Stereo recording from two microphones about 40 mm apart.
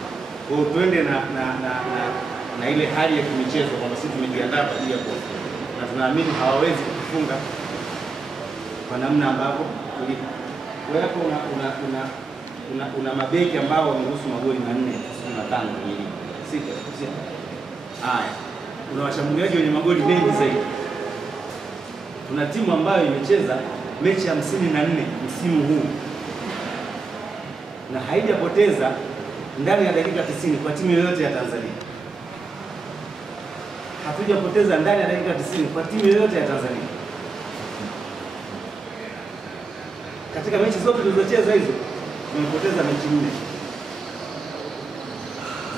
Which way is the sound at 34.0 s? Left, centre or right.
Centre.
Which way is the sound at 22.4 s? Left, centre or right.
Centre.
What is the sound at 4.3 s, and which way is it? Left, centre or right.
Speech, centre.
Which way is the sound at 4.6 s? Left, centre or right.
Centre.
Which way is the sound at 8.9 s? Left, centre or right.
Centre.